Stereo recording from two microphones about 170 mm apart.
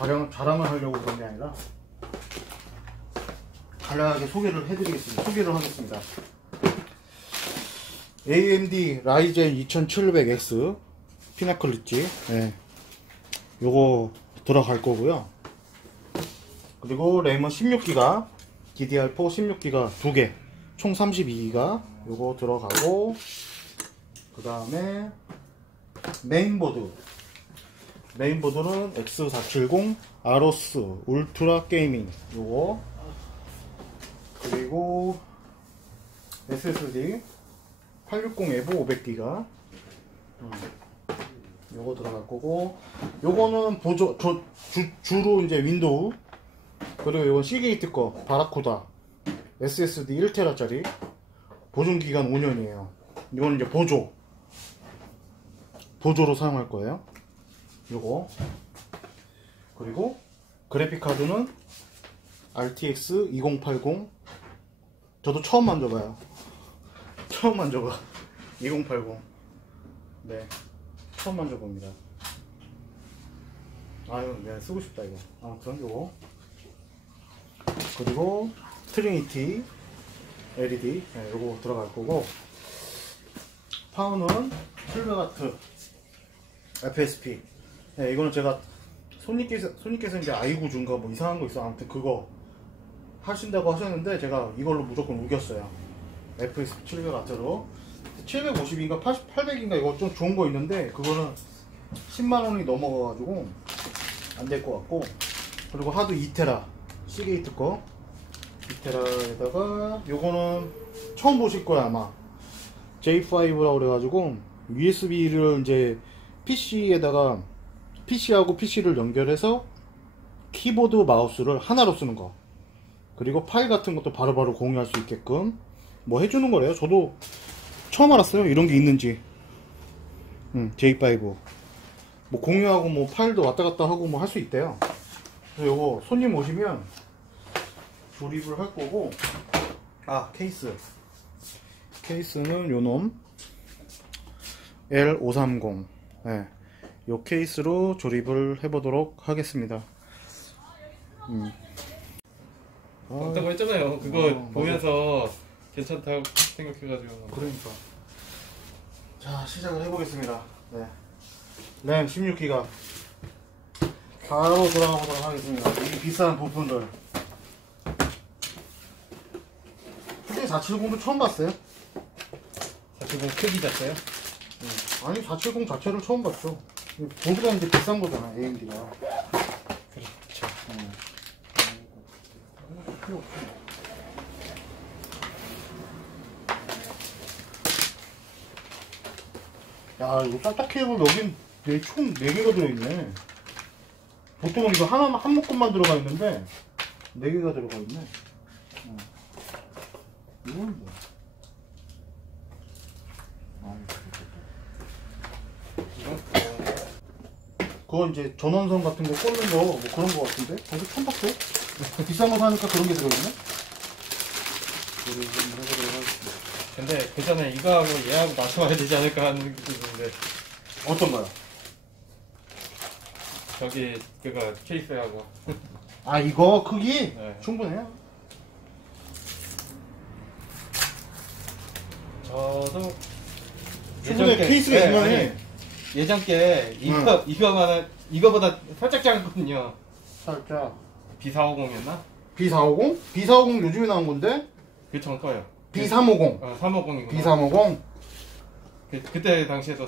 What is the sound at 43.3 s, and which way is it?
Speech, 5° left (ahead or behind).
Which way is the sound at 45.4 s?
30° left (ahead or behind).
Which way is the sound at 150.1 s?
15° left (ahead or behind).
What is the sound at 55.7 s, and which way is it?
Speech, 30° left (ahead or behind).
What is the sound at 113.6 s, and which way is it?
Speech, 35° left (ahead or behind).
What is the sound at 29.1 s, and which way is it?
Speech, 40° left (ahead or behind).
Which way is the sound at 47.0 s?
25° left (ahead or behind).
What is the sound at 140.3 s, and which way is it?
Speech, 15° left (ahead or behind).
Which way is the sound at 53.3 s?
10° left (ahead or behind).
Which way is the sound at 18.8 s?
25° left (ahead or behind).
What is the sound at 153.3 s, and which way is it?
Speech, 65° right (ahead or behind).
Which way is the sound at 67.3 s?
10° left (ahead or behind).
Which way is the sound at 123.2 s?
35° left (ahead or behind).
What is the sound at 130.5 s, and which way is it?
Speech, 40° left (ahead or behind).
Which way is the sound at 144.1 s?
Centre (ahead or behind).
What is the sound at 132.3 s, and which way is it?
Speech, 40° left (ahead or behind).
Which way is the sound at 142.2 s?
55° left (ahead or behind).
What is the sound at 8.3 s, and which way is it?
Speech, 15° left (ahead or behind).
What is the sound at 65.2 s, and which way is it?
Speech, 25° left (ahead or behind).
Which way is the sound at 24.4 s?
5° left (ahead or behind).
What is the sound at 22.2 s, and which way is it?
Speech, 20° left (ahead or behind).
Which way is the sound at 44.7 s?
20° left (ahead or behind).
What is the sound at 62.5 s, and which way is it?
Speech, 25° left (ahead or behind).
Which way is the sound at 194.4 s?
15° right (ahead or behind).